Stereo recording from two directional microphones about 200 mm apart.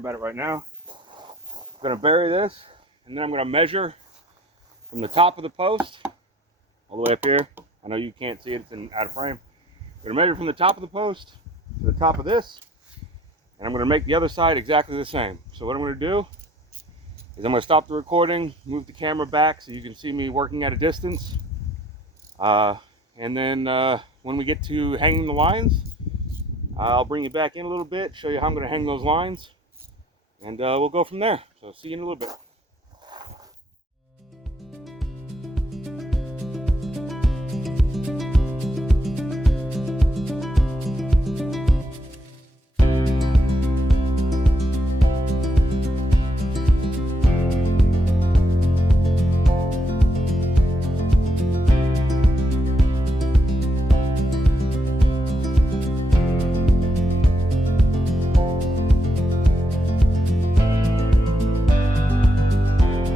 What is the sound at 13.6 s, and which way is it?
Speech, 25° right (ahead or behind).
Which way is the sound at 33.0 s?
20° right (ahead or behind).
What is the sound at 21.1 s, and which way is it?
Speech, 20° right (ahead or behind).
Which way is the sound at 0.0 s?
10° right (ahead or behind).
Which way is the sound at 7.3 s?
30° right (ahead or behind).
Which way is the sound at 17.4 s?
25° right (ahead or behind).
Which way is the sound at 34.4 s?
Centre (ahead or behind).